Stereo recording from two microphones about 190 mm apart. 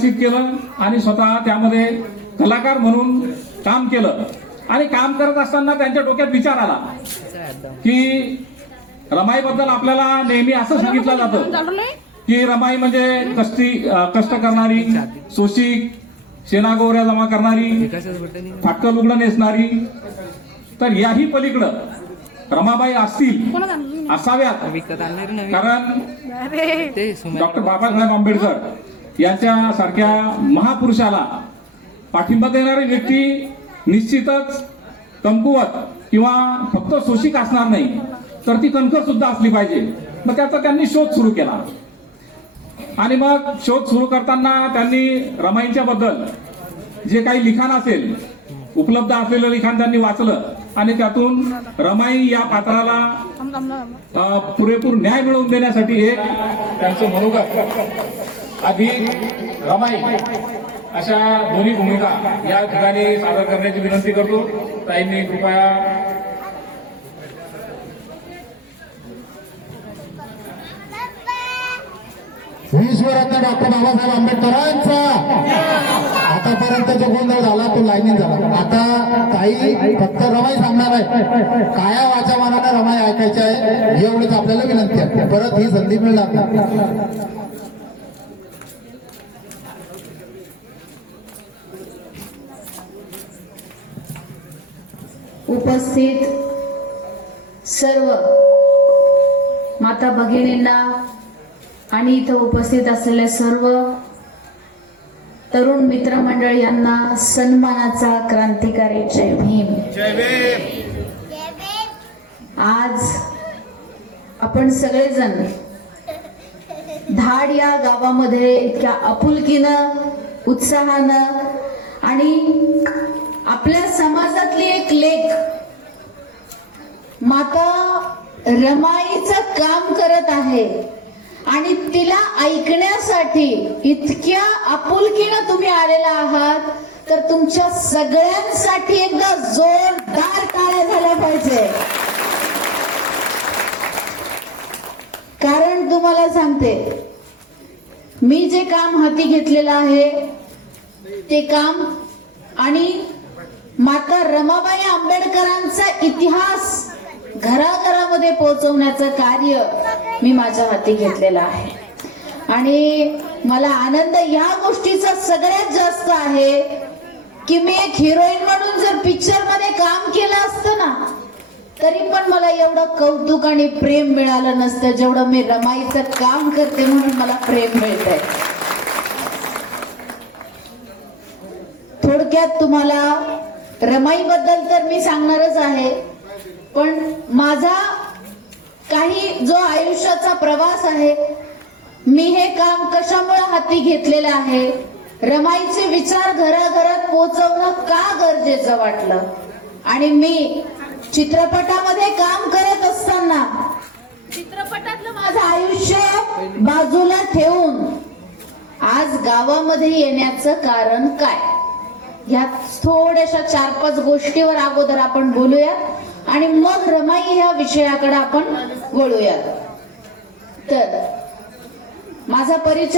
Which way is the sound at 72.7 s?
55° left (ahead or behind).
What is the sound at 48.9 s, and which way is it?
A man's voice, 60° left (ahead or behind).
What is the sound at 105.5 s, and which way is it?
A woman's voice, 55° left (ahead or behind).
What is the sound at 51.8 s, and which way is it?
A man's voice, 60° left (ahead or behind).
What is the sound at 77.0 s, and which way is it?
Speech, 40° left (ahead or behind).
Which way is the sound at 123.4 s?
55° left (ahead or behind).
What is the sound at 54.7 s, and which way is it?
A man's voice, 60° left (ahead or behind).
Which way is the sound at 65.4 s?
55° left (ahead or behind).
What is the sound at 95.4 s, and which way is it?
A woman's voice, 55° left (ahead or behind).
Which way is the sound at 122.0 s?
55° left (ahead or behind).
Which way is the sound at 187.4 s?
40° left (ahead or behind).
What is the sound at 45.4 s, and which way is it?
A man's voice, 60° left (ahead or behind).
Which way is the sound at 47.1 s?
60° left (ahead or behind).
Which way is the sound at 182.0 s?
40° left (ahead or behind).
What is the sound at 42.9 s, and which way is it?
A man's voice, 60° left (ahead or behind).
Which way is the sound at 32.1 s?
60° left (ahead or behind).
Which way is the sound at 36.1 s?
60° left (ahead or behind).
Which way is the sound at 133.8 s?
40° left (ahead or behind).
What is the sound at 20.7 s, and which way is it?
A man's voice, 60° left (ahead or behind).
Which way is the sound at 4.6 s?
60° left (ahead or behind).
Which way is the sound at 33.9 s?
55° left (ahead or behind).